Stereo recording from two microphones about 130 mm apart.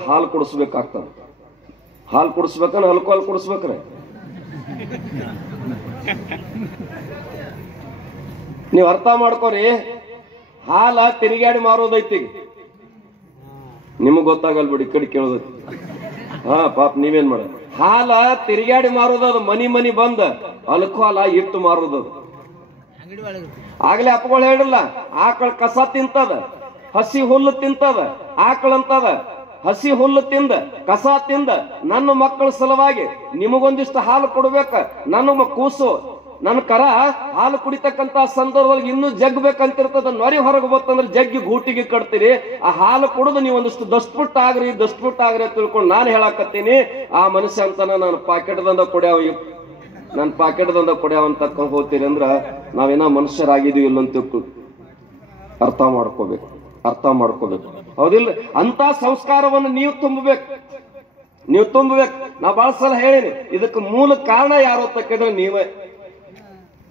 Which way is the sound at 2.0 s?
40° right (ahead or behind).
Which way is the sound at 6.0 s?
70° left (ahead or behind).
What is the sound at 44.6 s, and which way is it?
A man's voice, 45° right (ahead or behind).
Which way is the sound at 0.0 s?
45° right (ahead or behind).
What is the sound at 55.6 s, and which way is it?
A man's voice, 45° right (ahead or behind).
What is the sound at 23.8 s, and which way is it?
A man's voice, 50° right (ahead or behind).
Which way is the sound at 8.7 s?
45° right (ahead or behind).